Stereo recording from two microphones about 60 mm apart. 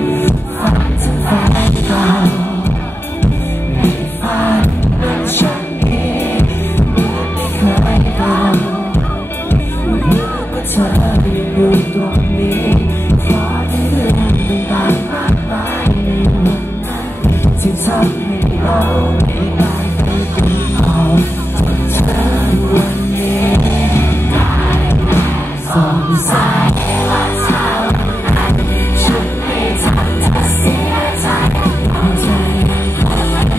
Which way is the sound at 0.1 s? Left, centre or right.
Left.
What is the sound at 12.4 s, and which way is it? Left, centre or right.
Music, left.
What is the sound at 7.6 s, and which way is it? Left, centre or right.
Music, left.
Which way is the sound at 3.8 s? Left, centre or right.
Left.